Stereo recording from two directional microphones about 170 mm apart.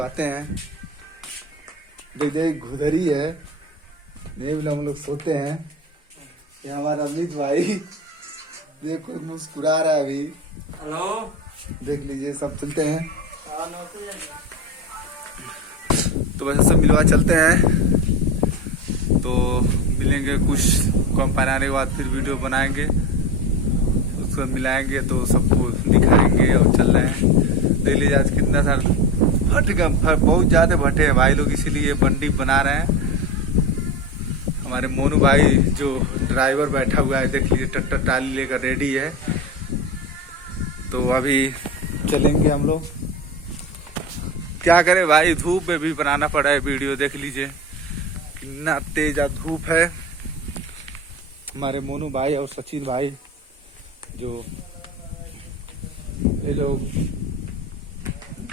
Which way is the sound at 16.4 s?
5° right (ahead or behind).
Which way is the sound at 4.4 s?
30° right (ahead or behind).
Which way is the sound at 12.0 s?
25° right (ahead or behind).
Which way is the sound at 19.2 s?
Centre (ahead or behind).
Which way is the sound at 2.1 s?
25° right (ahead or behind).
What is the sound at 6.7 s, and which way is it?
Speech, 40° right (ahead or behind).